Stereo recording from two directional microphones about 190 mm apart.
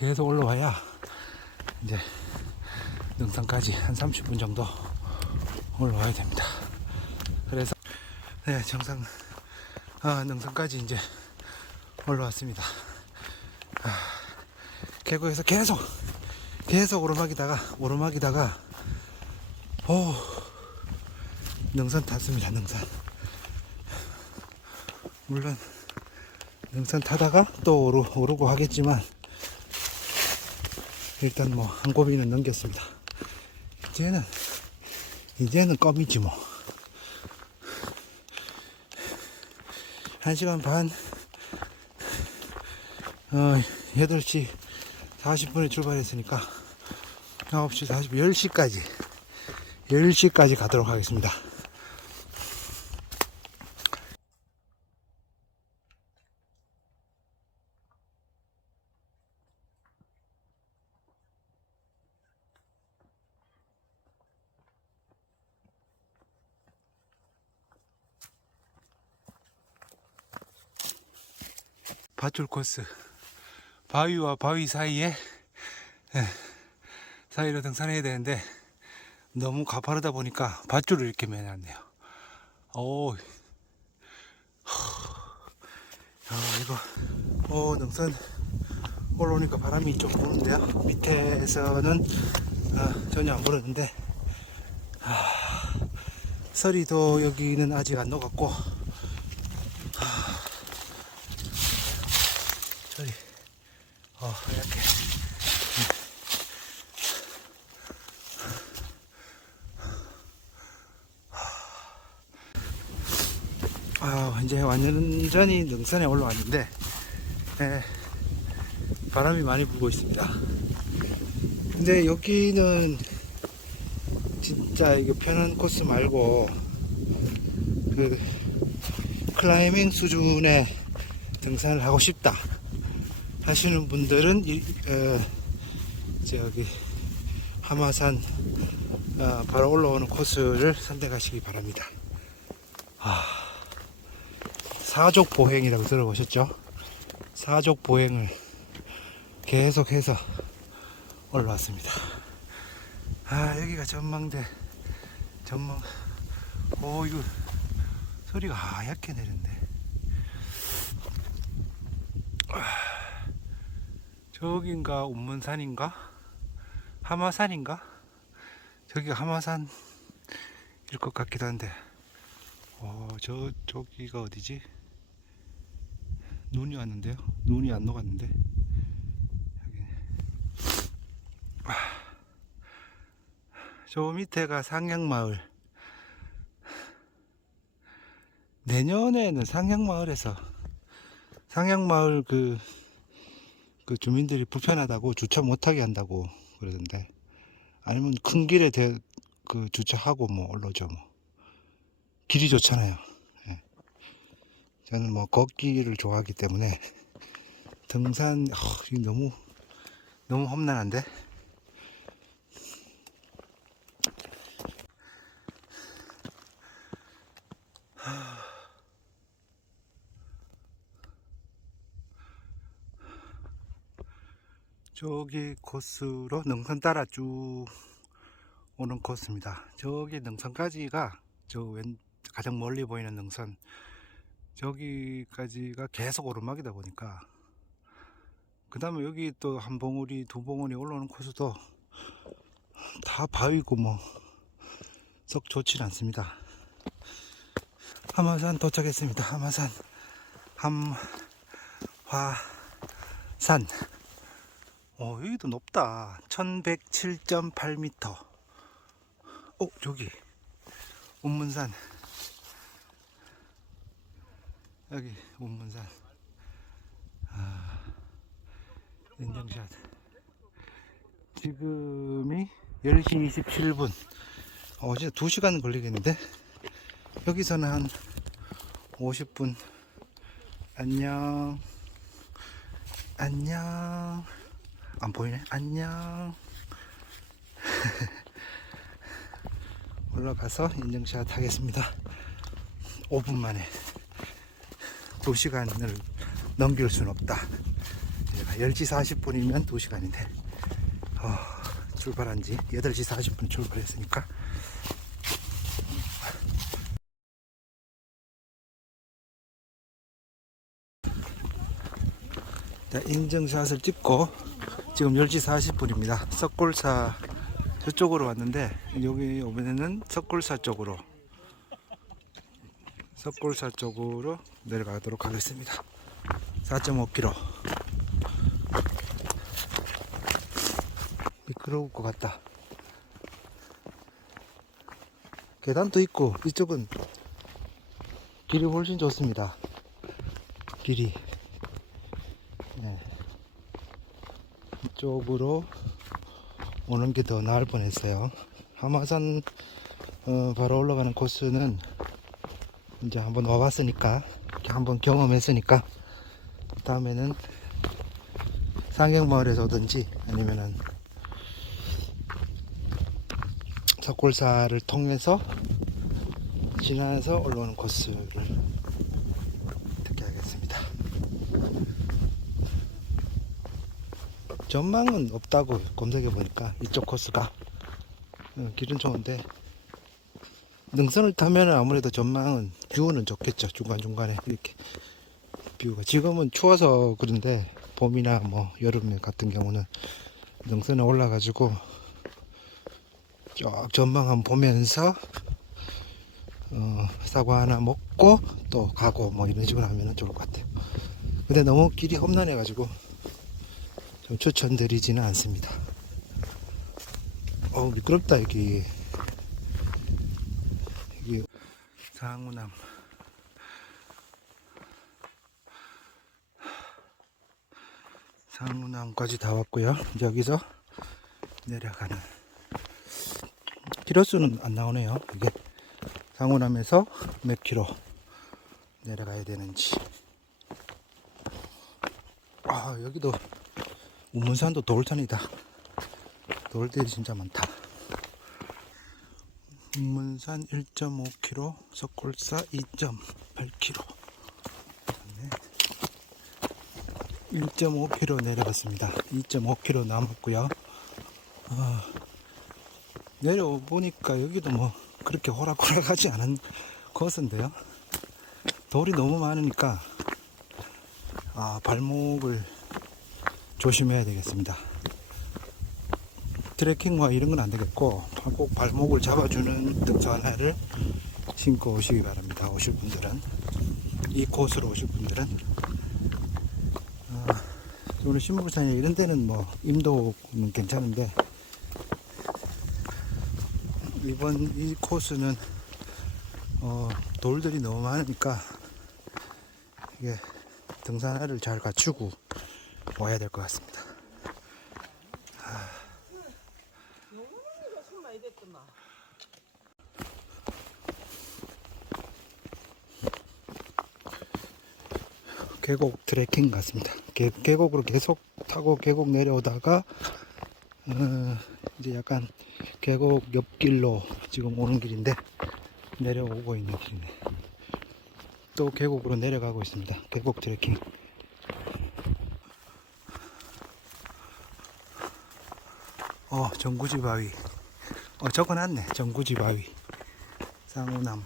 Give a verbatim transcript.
계속 올라와야 이제 능선까지 한 삼십 분 정도 올라와야 됩니다. 그래서 네, 정상 아, 능선까지 이제 올라왔습니다. 아, 계곡에서 계속 계속 오르막이다가 오르막이다가 오 능선 탔습니다. 능선 물론 능선 타다가 또 오르, 오르고 하겠지만 일단 뭐 한 고비는 넘겼습니다. 이제는 이제는 껌이지 뭐. 한 시간 반 어, 여덟 시 사십 분에 출발했으니까 아홉 시 사십 분 열 시까지 열 시까지 가도록 하겠습니다. 밧줄 코스 바위와 바위 사이에 네, 사이로 등산해야 되는데 너무 가파르다 보니까 밧줄을 이렇게 매놨네요. 오, 아, 이거 오, 능선 올라오니까 바람이 좀 부는데요. 밑에서는 아, 전혀 안 불었는데 아, 서리도 여기는 아직 안 녹았고 어, 이렇게. 아, 이제 완전히 능선에 올라왔는데, 예, 바람이 많이 불고 있습니다. 근데 여기는 진짜 이거 편한 코스 말고, 그, 클라이밍 수준의 등산을 하고 싶다 하시는 분들은 이, 어, 저기 하마산 어, 바로 올라오는 코스를 선택하시기 바랍니다. 아, 사족 보행이라고 들어보셨죠? 사족 보행을 계속해서 올라왔습니다. 아, 여기가 전망대 전망. 오, 이거 소리가 하얗게 내린대. 저긴가 운문산인가 하마산인가 저기가 하마산일 것 같기도 한데 어, 저 저기가 어디지? 눈이 왔는데요. 눈이 안 녹았는데 여기. 저 밑에가 상향마을. 내년에는 상향마을에서 상향마을 그 그 주민들이 불편하다고 주차 못하게 한다고 그러던데, 아니면 큰 길에 대, 그 주차하고 뭐 올라오죠. 뭐 길이 좋잖아요. 예. 저는 뭐 걷기를 좋아하기 때문에 등산 어, 이거 너무 너무 험난한데. 저기 코스로 능선 따라 쭉 오는 코스입니다. 저기 능선까지가 저 왼 가장 멀리 보이는 능선, 저기까지가 계속 오르막이다 보니까, 그 다음에 여기 또 한 봉우리 두 봉우리 올라오는 코스도 다 바위고 뭐 썩 좋진 않습니다. 하마산 도착했습니다. 하마산 함화산. 어, 여기도 높다. 천백칠 점 팔 미터. 어, 저기 운문산. 여기 운문산. 아, 인정샷. 지금이 열 시 이십칠 분. 어, 진짜 두 시간 걸리겠는데? 여기서는 한 오십 분. 안녕. 안녕. 안 보이네? 안녕. 올라가서 인증샷 하겠습니다. 오 분 만에 두 시간을 넘길 수는 없다. 열 시 사십 분이면 두 시간인데 어, 출발한 지 여덟 시 사십 분 출발했으니까 자, 인증샷을 찍고 지금 열 시 사십 분입니다. 석골사 저쪽으로 왔는데 여기 이번에는 석골사 쪽으로 석골사 쪽으로 내려가도록 하겠습니다. 사 점 오 킬로미터. 미끄러울 것 같다. 계단도 있고 이쪽은 길이 훨씬 좋습니다. 길이 네. 이쪽으로 오는 게 더 나을 뻔했어요. 하마산 어, 바로 올라가는 코스는 이제 한번 와봤으니까 한번 경험했으니까 다음에는 상경마을에서 오든지 아니면은 석골사를 통해서 지나서 올라오는 코스를 듣게 하겠습니다. 전망은 없다고 검색해 보니까 이쪽 코스가 어, 길은 좋은데 능선을 타면 아무래도 전망은 뷰는 좋겠죠. 중간중간에 이렇게 뷰가 지금은 추워서 그런데 봄이나 뭐 여름 같은 경우는 능선에 올라가지고 쭉 전망 한번 보면서 어, 사과 하나 먹고 또 가고 뭐 이런 식으로 하면 좋을 것 같아요. 근데 너무 길이 험난해 가지고 좀 추천드리지는 않습니다. 어우 미끄럽다 여기. 여기 상우남 상우남까지 다 왔고요. 이제 여기서 내려가는 키로수는 안 나오네요. 이게 상우남에서 몇 킬로 내려가야 되는지. 아 여기도 우문산도 돌산이다. 돌들이 진짜 많다. 우문산 일 점 오 킬로미터, 석골사 이 점 팔 킬로미터. 일 점 오 킬로미터 내려갔습니다. 이 점 오 킬로미터 남았고요. 어, 내려보니까 여기도 뭐 그렇게 호락호락하지 않은 코스인데요. 돌이 너무 많으니까 아, 발목을 조심해야 되겠습니다. 트레킹과 이런 건 안 되겠고 꼭 발목을 잡아주는 등산 하나를 신고 오시기 바랍니다. 오실 분들은 이 코스로 오실 분들은 어, 오늘 신물산이 이런 데는 뭐 임도는 괜찮은데 이번 이 코스는 어, 돌들이 너무 많으니까 이게 등산화를 잘 갖추고 와야 될 것 같습니다. 아. 계곡 트레킹 같습니다. 계, 계곡으로 계속 타고 계곡 내려오다가 어, 이제 약간 계곡 옆길로 지금 오는 길인데 내려오고 있는 길이네. 또 계곡으로 내려가고 있습니다. 계곡 트레킹. 어 정구지 바위. 어 적어놨네. 정구지 바위. 상우남.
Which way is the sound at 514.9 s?
20° left (ahead or behind).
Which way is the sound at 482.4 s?
20° left (ahead or behind).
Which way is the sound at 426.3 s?
20° left (ahead or behind).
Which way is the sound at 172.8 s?
10° left (ahead or behind).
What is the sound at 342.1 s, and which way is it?
Walk, 10° left (ahead or behind).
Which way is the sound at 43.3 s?
30° left (ahead or behind).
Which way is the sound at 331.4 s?
20° left (ahead or behind).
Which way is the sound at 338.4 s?
25° left (ahead or behind).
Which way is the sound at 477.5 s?
5° left (ahead or behind).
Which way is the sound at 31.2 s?
40° left (ahead or behind).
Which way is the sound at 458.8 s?
35° left (ahead or behind).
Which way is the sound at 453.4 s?
30° left (ahead or behind).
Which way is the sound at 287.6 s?
15° left (ahead or behind).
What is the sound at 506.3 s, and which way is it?
Speech, 45° left (ahead or behind).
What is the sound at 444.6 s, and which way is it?
Clip-clop, 10° left (ahead or behind).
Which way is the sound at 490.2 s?
20° left (ahead or behind).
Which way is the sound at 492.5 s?
30° left (ahead or behind).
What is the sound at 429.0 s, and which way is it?
Speech, 25° left (ahead or behind).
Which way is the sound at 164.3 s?
10° left (ahead or behind).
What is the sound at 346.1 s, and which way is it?
Walk, 10° left (ahead or behind).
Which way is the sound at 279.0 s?
15° left (ahead or behind).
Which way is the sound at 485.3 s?
25° left (ahead or behind).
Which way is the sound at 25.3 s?
15° left (ahead or behind).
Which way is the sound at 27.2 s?
40° left (ahead or behind).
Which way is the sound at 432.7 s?
25° left (ahead or behind).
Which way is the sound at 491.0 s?
25° left (ahead or behind).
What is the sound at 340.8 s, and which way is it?
Speech, 40° left (ahead or behind).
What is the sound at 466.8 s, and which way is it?
Speech, 30° left (ahead or behind).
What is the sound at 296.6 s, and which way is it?
Speech, 20° left (ahead or behind).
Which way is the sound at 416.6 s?
5° left (ahead or behind).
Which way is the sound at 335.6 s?
25° left (ahead or behind).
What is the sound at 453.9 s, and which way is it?
Speech, 45° left (ahead or behind).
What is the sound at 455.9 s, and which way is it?
Speech, 50° left (ahead or behind).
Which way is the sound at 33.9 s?
30° left (ahead or behind).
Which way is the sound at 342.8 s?
30° left (ahead or behind).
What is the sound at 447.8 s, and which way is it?
Speech, 35° left (ahead or behind).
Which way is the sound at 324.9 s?
25° left (ahead or behind).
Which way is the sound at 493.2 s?
30° left (ahead or behind).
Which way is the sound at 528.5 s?
10° left (ahead or behind).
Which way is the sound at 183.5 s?
10° left (ahead or behind).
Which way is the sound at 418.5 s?
10° left (ahead or behind).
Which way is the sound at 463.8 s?
35° left (ahead or behind).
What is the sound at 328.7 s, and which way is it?
Horse, 5° right (ahead or behind).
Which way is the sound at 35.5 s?
40° left (ahead or behind).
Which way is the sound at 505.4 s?
25° left (ahead or behind).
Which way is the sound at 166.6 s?
10° left (ahead or behind).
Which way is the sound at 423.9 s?
25° left (ahead or behind).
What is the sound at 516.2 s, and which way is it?
Speech, 30° left (ahead or behind).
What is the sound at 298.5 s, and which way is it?
Speech, 20° left (ahead or behind).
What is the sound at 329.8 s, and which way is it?
Walk, 45° right (ahead or behind).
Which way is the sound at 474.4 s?
35° left (ahead or behind).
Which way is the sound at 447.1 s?
30° left (ahead or behind).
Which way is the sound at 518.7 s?
25° left (ahead or behind).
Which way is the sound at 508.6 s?
45° left (ahead or behind).